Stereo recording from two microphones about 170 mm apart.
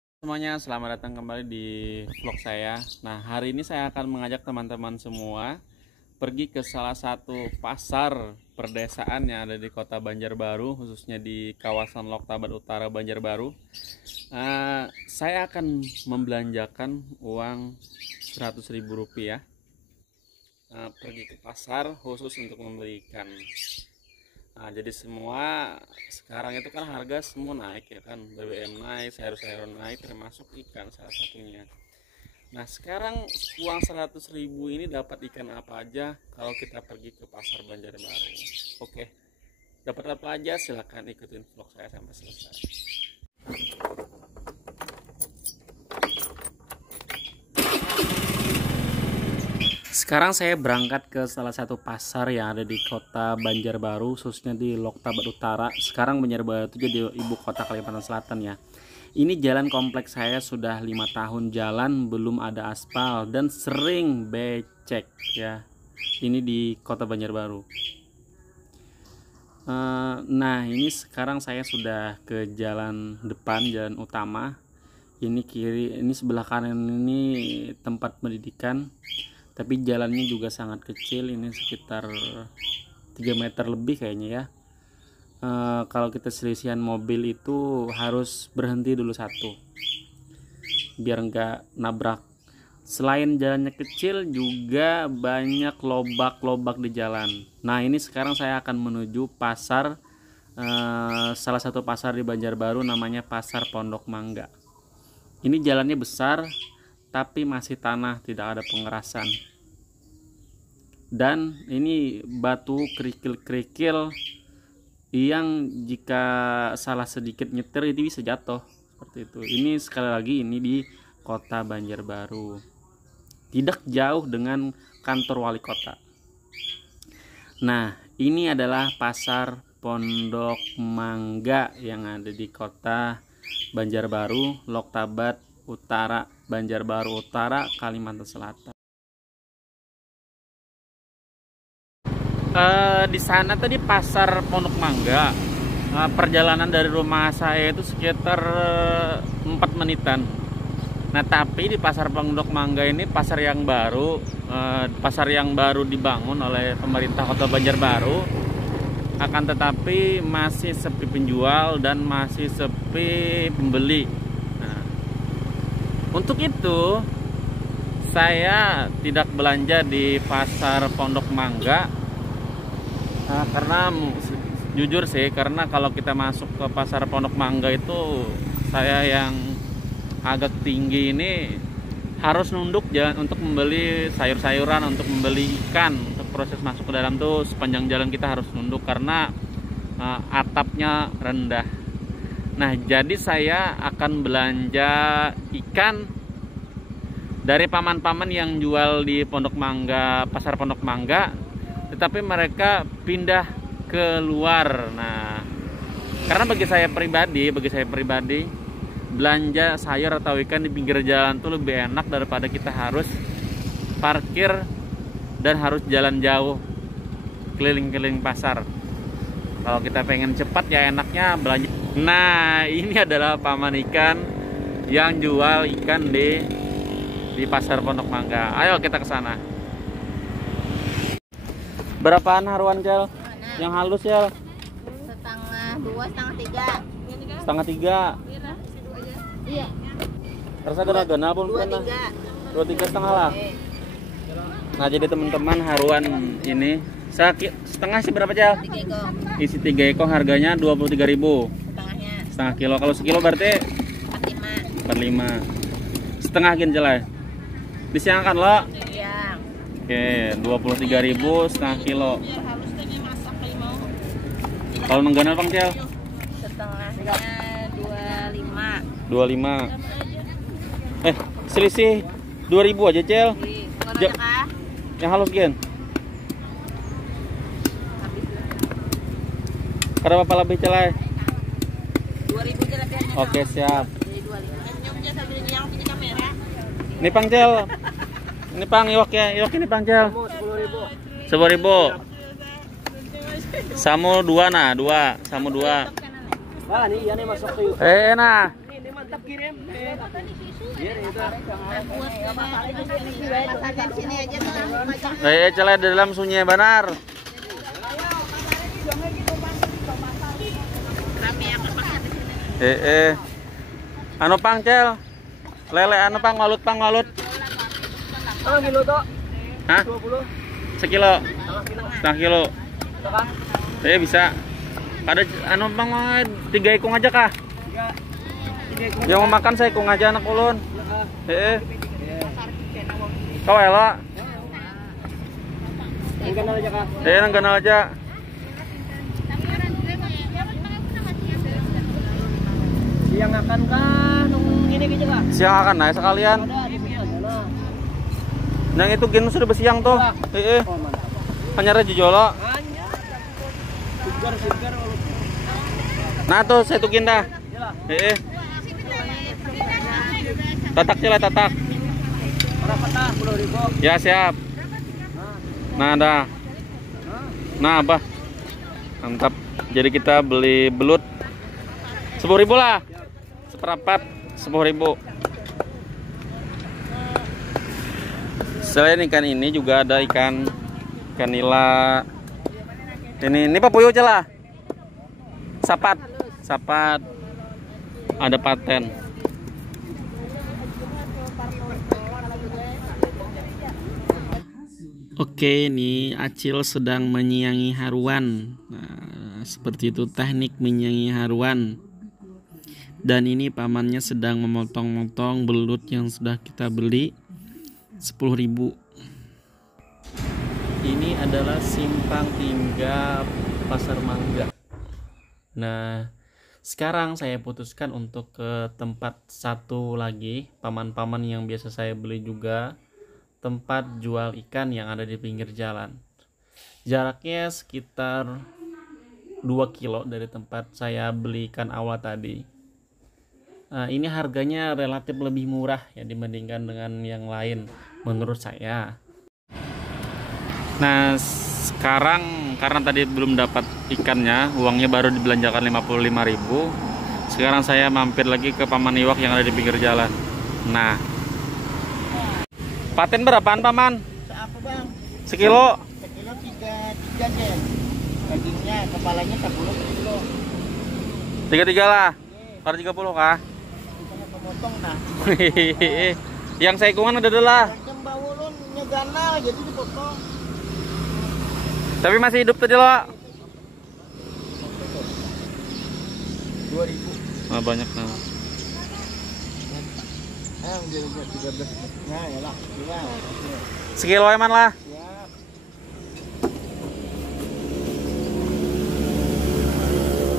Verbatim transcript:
Semuanya, selamat datang kembali di vlog saya. Nah, hari ini saya akan mengajak teman-teman semua pergi ke salah satu pasar perdesaan yang ada di kota Banjarbaru, khususnya di kawasan Loktabat Utara Banjarbaru. Uh, saya akan membelanjakan uang seratus ribu rupiah uh, pergi ke pasar khusus untuk membeli ikan. Nah, jadi semua sekarang itu kan harga semua naik ya kan, B B M naik, sayur-sayur naik, termasuk ikan salah satunya. Nah, sekarang uang seratus ribu ini dapat ikan apa aja kalau kita pergi ke pasar Banjarbaru? Oke, dapat apa aja? Silahkan ikutin vlog saya sampai selesai. Sekarang saya berangkat ke salah satu pasar yang ada di kota Banjarbaru, khususnya di Loktabat Utara. Sekarang Banjarbaru itu jadi ibu kota Kalimantan Selatan ya. Ini jalan kompleks saya sudah lima tahun jalan, belum ada aspal dan sering becek ya. Ini di kota Banjarbaru. Nah, ini sekarang saya sudah ke jalan depan, jalan utama. Ini kiri, ini sebelah kanan ini tempat pendidikan. Tapi jalannya juga sangat kecil, ini sekitar tiga meter lebih kayaknya ya. E, kalau kita selisihan mobil itu harus berhenti dulu satu biar nggak nabrak. Selain jalannya kecil juga banyak lobak-lobak di jalan. Nah, ini sekarang saya akan menuju pasar, e, salah satu pasar di Banjarbaru namanya Pasar Pondok Mangga. Ini jalannya besar tapi masih tanah, tidak ada pengerasan. Dan ini batu kerikil-kerikil yang jika salah sedikit nyetir itu bisa jatuh seperti itu. Ini sekali lagi ini di kota Banjarbaru, tidak jauh dengan kantor wali kota. Nah, ini adalah Pasar Pondok Mangga yang ada di kota Banjarbaru, Loktabat Utara, Banjarbaru Utara, Kalimantan Selatan. Uh, di sana tadi Pasar Pondok Mangga. Uh, perjalanan dari rumah saya itu sekitar uh, empat menitan. Nah, tapi di Pasar Pondok Mangga ini pasar yang baru, uh, pasar yang baru dibangun oleh pemerintah kota Banjarbaru. Akan tetapi masih sepi penjual dan masih sepi pembeli. Untuk itu saya tidak belanja di Pasar Pondok Mangga, nah, karena jujur sih, karena kalau kita masuk ke Pasar Pondok Mangga itu saya yang agak tinggi ini harus nunduk jalan untuk membeli sayur-sayuran, untuk membeli ikan. Untuk proses masuk ke dalam tuh sepanjang jalan kita harus nunduk karena uh, atapnya rendah. Nah, jadi saya akan belanja ikan dari paman-paman yang jual di Pondok Mangga, Pasar Pondok Mangga, tetapi mereka pindah keluar. Nah, karena bagi saya pribadi, bagi saya pribadi, belanja sayur atau ikan di pinggir jalan tuh lebih enak daripada kita harus parkir dan harus jalan jauh keliling-keliling pasar. Kalau kita pengen cepat ya enaknya belanja. Nah, ini adalah paman ikan yang jual ikan di di Pasar Pondok Mangga. Ayo kita ke sana. Berapaan haruan, Cel? Yang halus ya? Setengah dua, setengah tiga. Setengah tiga. Iya. Terasa gana-gana pun dua tiga. Dua tiga setengah lah. Nah, jadi teman-teman haruan ini sakit setengah sih berapa, Cel? Tiga ekor. Isi tiga ekor harganya dua puluh tiga ribu. Setengah kilo. Kalau sekilo berarti empat puluh lima. empat puluh lima. Setengah gin jelai. Disiangkan lo? Iya. Oke, dua puluh tiga ribu setengah kilo. Kalau nenggana Bang Cel? Setengahnya dua puluh lima. dua puluh lima. Eh, selisih dua ribu aja, Cel. Ja yang halus Gen. Berapa pala lebih Celai? dua ribu aja lebihnya. Oke, siap. Jadi dua puluh lima. Ini Pang Cel. Ini Pang iwak ya. Iwak ini Pang Cel. sepuluh ribu. sepuluh ribu. Samu dua nah, dua. Samu dua. Wah, nih ya nih masuk ke YouTube. Eh, nah. Ini mantap kirim. Eh, Celai di dalam sunyi benar. Eh, eh. Anu Pang Cel. Lele anu Pang walut Pang walut. Berapa kilo toh? Hah? dua puluh. Sekilo. Setengah kilo. Eh bisa. Ada anu Pang tiga ikung aja kah? Tiga. Yang mau makan saya ikung aja anak ulun. Eh. Kau elo. Nangganal aja kah? Eh nangganal aja. Siang akan kah? Ini gitu kah? Siang akan naik sekalian. Yang itu gen sudah bersiang tuh. Eh. Hanya aja jolo. Nah tuh saya tukin dah. Eh. Tatak Celai tatak. Berapa tah? sepuluh ribu. Ya siap. Nah dah. Nah bah. Mantap. Jadi kita beli belut sepuluh ribu lah. Seperapat sepuluh ribu. Selain ikan ini juga ada ikan ikan nila. Ini ini papuyo celah. Sapat, sapat. Ada paten. Oke, ini Acil sedang menyiangi haruan. Nah, seperti itu teknik menyiangi haruan. Dan ini pamannya sedang memotong-motong belut yang sudah kita beli sepuluh ribu. Ini adalah simpang tinggal Pasar Mangga. Nah, sekarang saya putuskan untuk ke tempat satu lagi, paman-paman yang biasa saya beli juga, tempat jual ikan yang ada di pinggir jalan. Jaraknya sekitar dua kilo dari tempat saya beli ikan awal tadi. Nah, ini harganya relatif lebih murah ya dibandingkan dengan yang lain menurut saya. Nah, sekarang karena tadi belum dapat ikannya, uangnya baru dibelanjakan lima puluh lima ribu. Sekarang saya mampir lagi ke Paman Iwak yang ada di pinggir jalan. Nah, paten berapaan Paman? Apa Bang? Sekilo? Sekilo tiga tiga Jen. Dagingnya, kepalanya sepuluh kilo. tiga tiga lah. Per tiga puluh kah? Potong nah. Yang saya ikungan ada adalah. Yang bawulun nyeganal jadi dipotong. Tapi masih hidup tadi lo. dua ribu. Nah, banyak nah. Yang jadi tiga belas. Nah, yalah, gimana? Sekilo eman lah. Siap.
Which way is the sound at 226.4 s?
65° right (ahead or behind).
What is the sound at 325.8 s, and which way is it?
Speech, 25° right (ahead or behind).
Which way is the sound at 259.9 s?
Centre (ahead or behind).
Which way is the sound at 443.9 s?
Centre (ahead or behind).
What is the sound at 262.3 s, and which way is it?
Vehicle, 30° left (ahead or behind).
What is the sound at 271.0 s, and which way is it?
Speech, 5° right (ahead or behind).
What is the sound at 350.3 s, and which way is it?
Speech, 10° right (ahead or behind).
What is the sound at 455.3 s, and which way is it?
Speech, 5° left (ahead or behind).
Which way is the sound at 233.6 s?
15° right (ahead or behind).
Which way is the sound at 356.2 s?
15° right (ahead or behind).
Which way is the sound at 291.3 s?
5° right (ahead or behind).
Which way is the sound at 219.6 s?
15° right (ahead or behind).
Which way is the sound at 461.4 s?
5° left (ahead or behind).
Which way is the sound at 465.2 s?
5° left (ahead or behind).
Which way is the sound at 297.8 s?
20° right (ahead or behind).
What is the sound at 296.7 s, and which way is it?
Speech, 50° right (ahead or behind).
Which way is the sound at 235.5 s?
20° right (ahead or behind).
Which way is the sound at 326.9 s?
10° right (ahead or behind).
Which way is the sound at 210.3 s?
15° right (ahead or behind).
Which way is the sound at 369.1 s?
5° right (ahead or behind).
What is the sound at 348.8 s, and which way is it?
Speech, 15° right (ahead or behind).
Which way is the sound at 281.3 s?
20° left (ahead or behind).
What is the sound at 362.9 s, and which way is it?
Speech, 5° right (ahead or behind).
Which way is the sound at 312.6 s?
5° right (ahead or behind).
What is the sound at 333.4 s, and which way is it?
Speech, 15° right (ahead or behind).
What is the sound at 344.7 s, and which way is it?
Speech, 35° right (ahead or behind).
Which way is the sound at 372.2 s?
5° right (ahead or behind).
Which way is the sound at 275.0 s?
5° right (ahead or behind).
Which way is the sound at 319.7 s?
10° right (ahead or behind).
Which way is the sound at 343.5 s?
20° right (ahead or behind).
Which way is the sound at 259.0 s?
25° right (ahead or behind).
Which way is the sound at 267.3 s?
Centre (ahead or behind).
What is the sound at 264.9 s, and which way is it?
Speech, 5° right (ahead or behind).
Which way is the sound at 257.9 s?
Centre (ahead or behind).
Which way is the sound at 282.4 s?
30° right (ahead or behind).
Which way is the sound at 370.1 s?
5° right (ahead or behind).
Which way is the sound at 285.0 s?
20° left (ahead or behind).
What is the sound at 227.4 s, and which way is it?
Speech, 10° right (ahead or behind).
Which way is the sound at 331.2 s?
10° right (ahead or behind).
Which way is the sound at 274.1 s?
20° right (ahead or behind).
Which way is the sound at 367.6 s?
5° right (ahead or behind).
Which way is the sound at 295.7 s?
Centre (ahead or behind).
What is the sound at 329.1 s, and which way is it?
Speech, 15° right (ahead or behind).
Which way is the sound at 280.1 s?
10° right (ahead or behind).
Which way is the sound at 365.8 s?
5° right (ahead or behind).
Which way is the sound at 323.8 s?
5° right (ahead or behind).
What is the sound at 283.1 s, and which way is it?
Speech, 10° right (ahead or behind).